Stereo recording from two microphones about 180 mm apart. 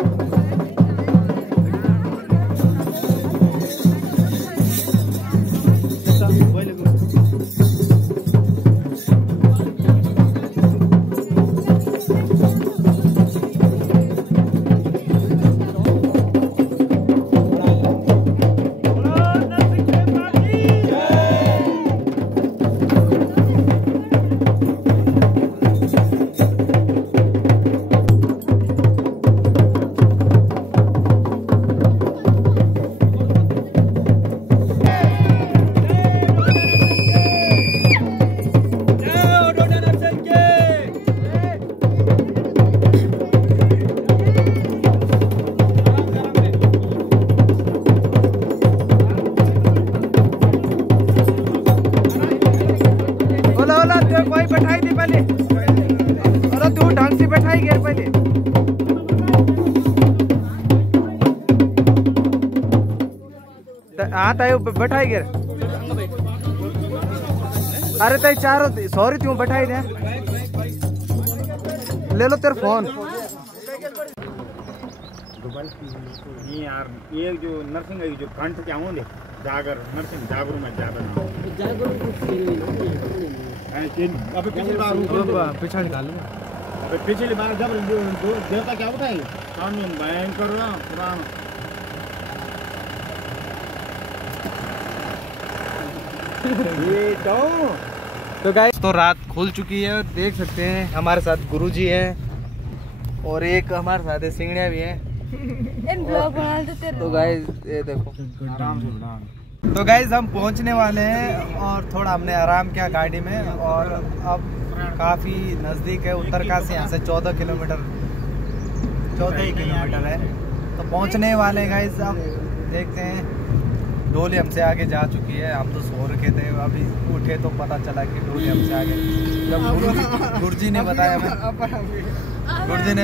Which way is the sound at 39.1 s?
70° right (ahead or behind).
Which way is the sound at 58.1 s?
40° right (ahead or behind).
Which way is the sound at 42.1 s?
30° right (ahead or behind).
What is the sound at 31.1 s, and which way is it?
Music, 20° right (ahead or behind).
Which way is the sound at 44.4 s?
45° right (ahead or behind).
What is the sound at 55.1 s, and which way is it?
Music, 45° right (ahead or behind).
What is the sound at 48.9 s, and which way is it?
Music, 30° right (ahead or behind).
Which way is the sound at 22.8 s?
40° right (ahead or behind).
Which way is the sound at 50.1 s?
45° right (ahead or behind).